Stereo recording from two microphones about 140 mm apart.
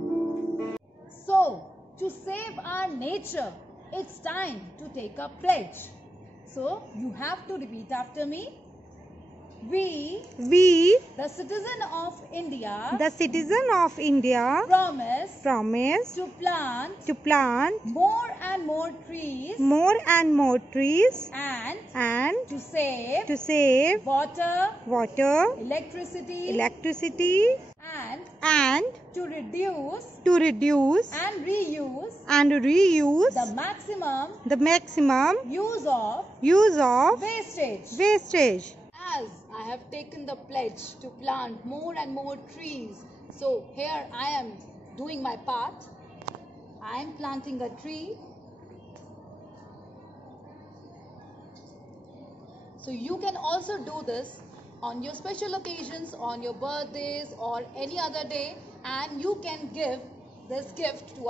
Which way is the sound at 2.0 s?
15° left (ahead or behind).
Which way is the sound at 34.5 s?
5° left (ahead or behind).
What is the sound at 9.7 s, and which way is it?
A woman's voice, 15° left (ahead or behind).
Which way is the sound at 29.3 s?
15° left (ahead or behind).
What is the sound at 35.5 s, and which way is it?
A woman's voice, 20° left (ahead or behind).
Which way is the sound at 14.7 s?
15° left (ahead or behind).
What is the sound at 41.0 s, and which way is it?
A woman's voice, 10° left (ahead or behind).